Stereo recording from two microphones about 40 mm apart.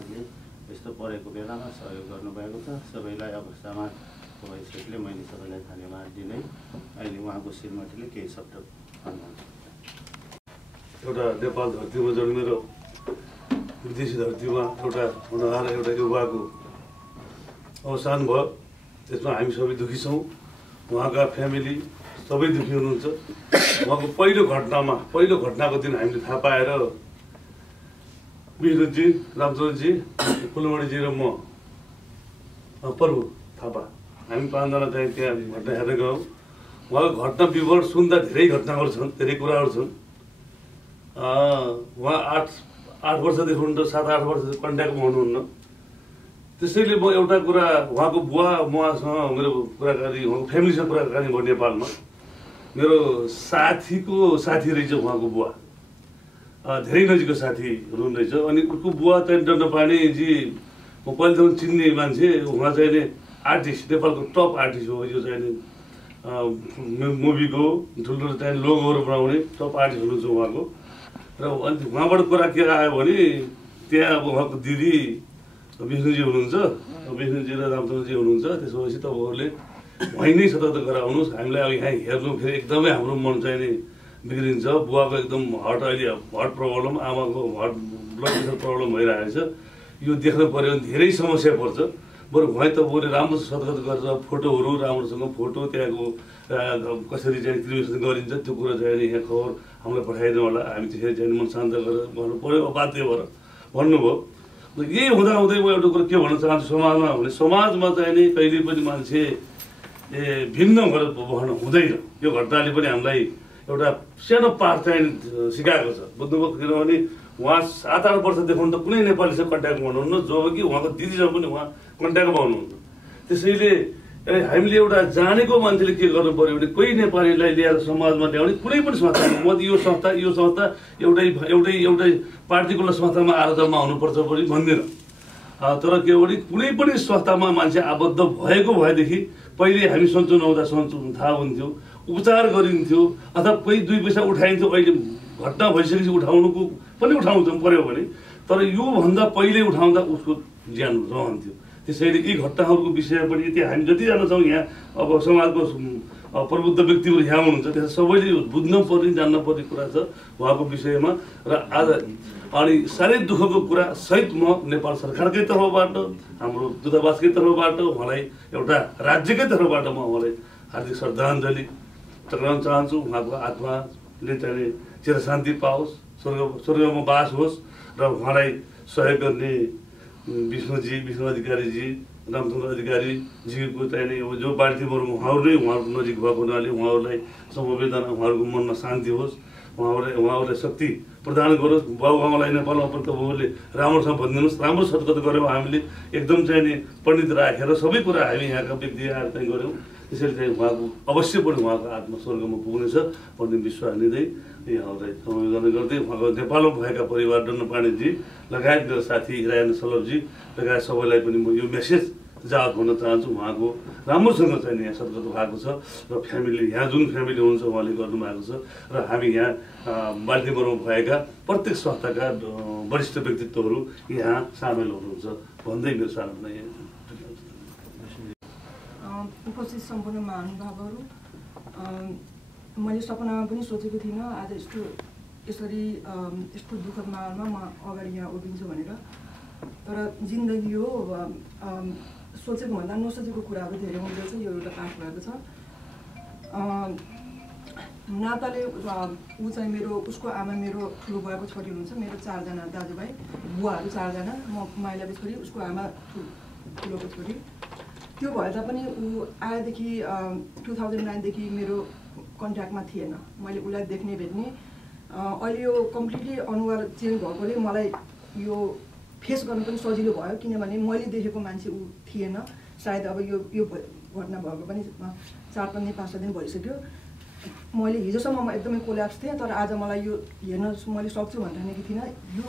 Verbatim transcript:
यस्तो परेको बेलामा सहयोग गर्नुभएको छ। सबैलाई अब समाजको हैसियतले मैले सबैलाई धन्यवाद दिँदै अहिले उहाँको श्रीमतीले केही शब्द भन्नुहुन्छ। एउटा नेपाल धरतीमा जन्मेर विदेशी धरतीमा एउटा हुनहार एउटा युवाको अवसान भयो। त्यसमा हामी सबै दुखी छौँ, उहाँका फ्यामिली सबै दुखी हुनुहुन्छ। उहाँको पहिलो घटनामा पहिलो घटनाको दिन हामीले थाहा पाएर विष्णुजी, रामचन्द्रजी, फुलमणीजी र म प्रभु थापा हामी पाँचजना चाहिँ त्यहाँ घटना हेर्न गयौँ। उहाँको घटना विवरण सुन्दा धेरै घटनाहरू छन्, धेरै कुराहरू छन्। उहाँ आठ आठ वर्षदेखि हुनुहुन्छ, सात आठ वर्षदेखि कन्ट्याक्टमा हुनुहुन्न। त्यसैले म एउटा कुरा उहाँको बुवा उहाँसँग मेरो कुराकानी उहाँको फ्यामिलीसँग कुराकानी भयो नेपालमा। मेरो साथीको साथी रहेछ उहाँको बुवा, धेरै नजिकको साथी हुनुहुँदैछ। अनि उसको बुवा चाहिँ दण्डपाणीजी म पहिलेदेखि चिन्ने मान्छे। उहाँ चाहिँ नि आर्टिस्ट, नेपालको टप आर्टिस्ट हो। यो चाहिँ नि मुभीको ठुल्ठुलो चाहिँ लोगोहरू बनाउने टप आर्टिस्ट हुनुहुन्छ उहाँको। र अनि उहाँबाट कुरा के आयो भने त्यहाँ अब उहाँको दिदी विष्णुजी हुनुहुन्छ, विष्णुजी र रामचन्द्रजी हुनुहुन्छ। त्यसपछि तपाईँहरूले वहीँ नै सतर्क गराउनुहोस्, हामीलाई अब यहाँ हेर्नु फेरि एकदमै हाम्रो मन चाहिँ नि बिग्रिन्छ। बुवाको एकदम हार्ट अहिले हार्ट प्रब्लम, आमाको हार्ट ब्लड प्रेसर प्रब्लम भइरहेको छ। यो देख्नु पऱ्यो भने धेरै समस्या पर्छ। बरु उहाँ तपाईँले राम्रोसँग सतर्क गरेर फोटोहरू राम्रोसँग फोटो त्यहाँको कसरी चाहिँ क्रिएसन गरिन्छ त्यो कुरा चाहिँ नि यहाँ खबर हामीलाई पठाइदिनु होला। हामी त्यसरी चाहिँ मन शान्त गरेर भन्नु पऱ्यो, बाध्य भएर भन्नुभयो। यही हुँदा हुँदै म एउटा कुरो के भन्न चाहन्छु समाजमा भने समाजमा चाहिँ नि कहिले पनि मान्छे ए भिन्न भएर बस्न हुँदैन। यो घटनाले पनि हामीलाई एउटा सानो पाठ चाहिँ सिकाएको छ, बुझ्नुभयो। किनभने उहाँ सात आठ वर्षदेखि त कुनै नेपालीसँग कन्ट्याक्टमा हुनुहुन्न, जो कि उहाँको दिदीसँग पनि उहाँ कन्ट्याक्टमा हुनुहुन्न। त्यसैले हामीले एउटा जानेको मान्छेले के गर्नु पऱ्यो भने कोही नेपालीलाई ल्याएर समाजमा ल्याउने कुनै पनि संस्था, म यो संस्था यो संस्था एउटै एउटै एउटै पार्टिकुलर संस्थामा आएर जम्मा हुनुपर्छ पनि भन्दैन। तर के हो भने कुनै पनि संस्थामा मान्छे आबद्ध भएको भएदेखि पहिले हामी सन्चो नहुँदा सन्चो थाहा हुन्थ्यो, उपचार गरिन्थ्यो अथवा कोही दुई पैसा उठाइन्थ्यो। अहिले घटना भइसकेपछि उठाउनुको पनि उठाउँछौँ पऱ्यो भने, तर योभन्दा पहिले उठाउँदा उसको ज्यान रहन्थ्यो। त्यसैले यी घटनाहरूको विषयमा पनि यति हामी जतिजना छौँ यहाँ अब समाजको प्रबुद्ध व्यक्तिहरू यहाँ हुनुहुन्छ, त्यस सबैले बुझ्नु पर्ने जान्न पर्ने कुरा छ उहाँको विषयमा। र आज अनि साह्रै दुःखको कुरा सहित म नेपाल सरकारकै तर्फबाट, हाम्रो दूतावासकै तर्फबाट उहाँलाई एउटा राज्यकै तर्फबाट म उहाँलाई हार्दिक श्रद्धाञ्जली टक्राउन चाहन्छु। उहाँको आत्माले चाहिँ चिर शान्ति पाओस्, स्वर्ग स्वर्गमा बास होस्। र उहाँलाई सहयोग गर्ने विष्णुजी, विष्णु अधिकारीजी, रामचन्द्र अधिकारीजीको चाहिँ जो पार्टीबाट उहाँहरू नै उहाँहरूको नजिक भएको हुनाले उहाँहरूलाई समवेदना, उहाँहरूको मनमा शान्ति होस्, उहाँहरूलाई उहाँहरूलाई शक्ति प्रदान गरोस्। बाबुआमालाई नेपालमा पनि तपाईँहरूले राम्रोसँग भनिदिनुहोस्। राम्रो सतर्क गऱ्यौँ हामीले, एकदम चाहिँ नि पण्डित राखेर सबै कुरा हामी यहाँका व्यक्ति आएर चाहिँ गऱ्यौँ। त्यसैले चाहिँ उहाँको अवश्य पनि उहाँको आत्मा स्वर्गमा पुग्नेछ भन्ने विश्वास लिँदै यहाँहरूलाई सम्बोधन गर्दै उहाँको नेपालमा भएका परिवार दण्डपाणीजी लगायत मेरो साथी रायन सलभजी लगायत सबैलाई पनि म यो मेसेज जाओस् भन्न चाहन्छु। उहाँको राम्रोसँग चाहिँ यहाँ सतर्क भएको छ र फ्यामिली यहाँ जुन फ्यामिली हुन्छ उहाँले गर्नुभएको छ। र हामी यहाँ बाल्टिमोरमा भएका प्रत्येक संस्थाका वरिष्ठ व्यक्तित्वहरू यहाँ सामेल हुनुहुन्छ भन्दै मेरो सानो यहाँ उपस्थित सम्पूर्ण महानुभावहरू, मैले सपनामा पनि सोचेको थिइनँ आज यस्तो यसरी यस्तो दुःखद माहौलमा म अगाडि यहाँ उभिन्छु भनेर। तर जिन्दगी हो, सोचेको भन्दा नसोचेको कुराहरू धेरै हुँदो रहेछ, यो एउटा पाठ भएको छ। नाताले ऊ चाहिँ मेरो उसको आमा मेरो ठुलो बुवाको छोरी हुनुहुन्छ, मेरो चारजना दाजुभाइ बुवाहरू चारजना, म माइलाको छोरी, उसको आमा ठुलोको छोरी। त्यो भए तापनि ऊ आएदेखि टु थाउजन्ड नाइनदेखि मेरो कन्ट्याक्टमा थिएन। मैले उसलाई देख्ने भेट्ने, अहिले यो कम्प्लिटली अनुहार चेन्ज भएकोले मलाई यो फेस गर्नु पनि सजिलो भयो, किनभने मैले देखेको मान्छे ऊ थिएन। सायद अब यो यो घटना भएको पनि चार पाँच दिन पाँच छ दिन भइसक्यो। मैले हिजोसम्म म एकदमै कोल्याप्स थिएँ, तर आज मलाई यो हेर्न मैले सक्छु भन्ने थिइनँ। यो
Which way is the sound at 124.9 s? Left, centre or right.
Left.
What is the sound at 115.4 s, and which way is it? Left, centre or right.
Speech, left.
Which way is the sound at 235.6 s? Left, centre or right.
Centre.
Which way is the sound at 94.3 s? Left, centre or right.
Centre.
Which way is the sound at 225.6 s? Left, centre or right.
Centre.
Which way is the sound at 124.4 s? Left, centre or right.
Left.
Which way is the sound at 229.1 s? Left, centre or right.
Centre.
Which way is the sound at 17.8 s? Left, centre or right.
Centre.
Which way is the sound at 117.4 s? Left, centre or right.
Left.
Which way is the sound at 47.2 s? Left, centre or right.
Right.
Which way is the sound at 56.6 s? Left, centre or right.
Centre.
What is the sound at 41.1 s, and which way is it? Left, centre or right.
Speech, centre.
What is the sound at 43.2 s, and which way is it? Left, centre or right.
A man's voice, right.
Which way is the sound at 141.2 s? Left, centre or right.
Centre.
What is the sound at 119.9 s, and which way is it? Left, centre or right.
A man's voice, left.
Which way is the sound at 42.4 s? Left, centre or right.
Right.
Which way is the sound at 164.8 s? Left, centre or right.
Centre.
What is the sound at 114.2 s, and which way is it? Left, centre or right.
Speech, left.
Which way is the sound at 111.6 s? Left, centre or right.
Centre.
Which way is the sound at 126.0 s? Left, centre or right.
Left.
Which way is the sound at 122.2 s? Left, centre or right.
Left.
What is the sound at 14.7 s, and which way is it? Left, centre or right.
A man's voice, centre.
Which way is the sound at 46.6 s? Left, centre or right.
Right.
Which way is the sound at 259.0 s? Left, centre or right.
Centre.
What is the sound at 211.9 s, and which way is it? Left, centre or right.
A man's voice, centre.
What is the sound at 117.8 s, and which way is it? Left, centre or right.
A man's voice, left.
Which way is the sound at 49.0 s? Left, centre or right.
Centre.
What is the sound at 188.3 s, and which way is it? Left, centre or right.
Speech, centre.